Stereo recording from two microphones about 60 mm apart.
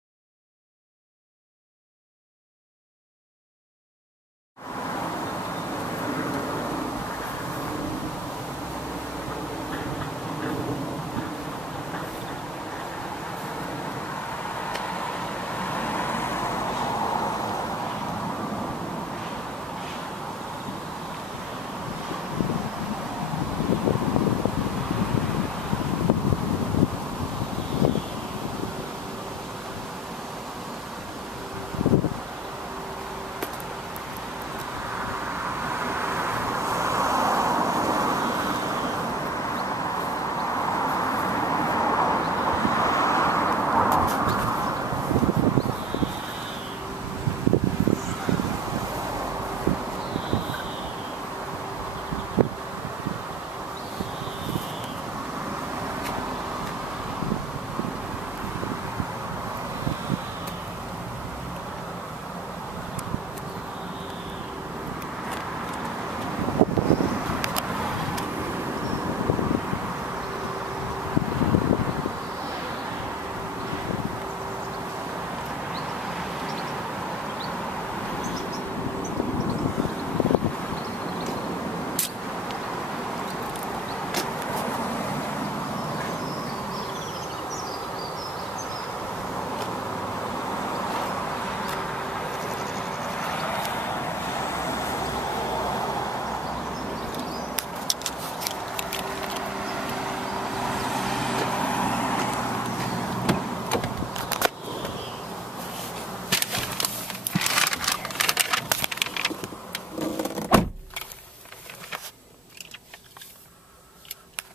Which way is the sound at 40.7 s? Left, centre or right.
Left.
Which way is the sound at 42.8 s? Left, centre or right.
Left.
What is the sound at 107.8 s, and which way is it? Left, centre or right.
Vehicle, centre.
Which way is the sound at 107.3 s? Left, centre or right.
Centre.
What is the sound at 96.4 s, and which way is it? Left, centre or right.
Vehicle, left.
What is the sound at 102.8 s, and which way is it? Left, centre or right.
Vehicle, left.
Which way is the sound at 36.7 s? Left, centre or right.
Right.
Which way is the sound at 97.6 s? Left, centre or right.
Centre.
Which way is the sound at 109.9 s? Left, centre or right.
Left.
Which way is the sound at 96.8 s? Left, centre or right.
Centre.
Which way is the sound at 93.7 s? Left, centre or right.
Left.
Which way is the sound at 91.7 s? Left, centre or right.
Centre.